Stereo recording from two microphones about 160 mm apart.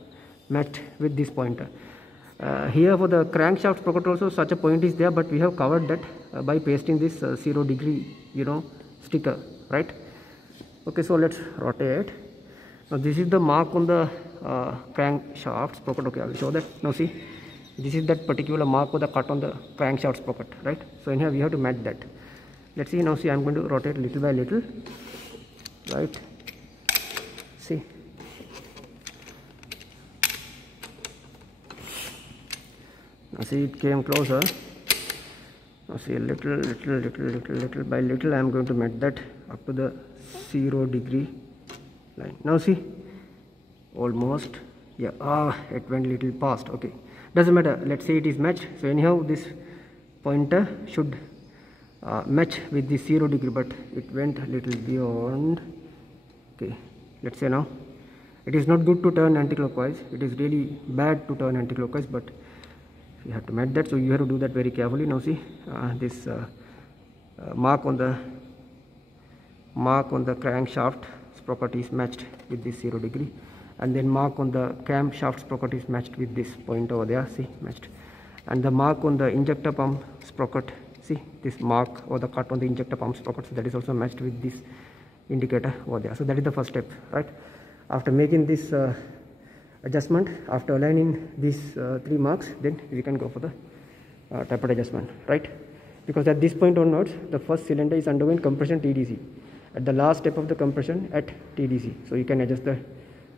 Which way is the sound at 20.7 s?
10° right (ahead or behind).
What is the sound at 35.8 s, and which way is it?
Speech, 10° right (ahead or behind).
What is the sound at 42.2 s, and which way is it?
Speech, centre (ahead or behind).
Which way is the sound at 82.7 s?
Centre (ahead or behind).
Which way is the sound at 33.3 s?
15° right (ahead or behind).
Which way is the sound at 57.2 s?
5° right (ahead or behind).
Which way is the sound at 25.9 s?
25° right (ahead or behind).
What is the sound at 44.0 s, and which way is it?
A man's voice, 5° left (ahead or behind).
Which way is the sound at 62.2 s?
10° right (ahead or behind).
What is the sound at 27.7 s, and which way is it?
Speech, 20° right (ahead or behind).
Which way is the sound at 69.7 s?
Centre (ahead or behind).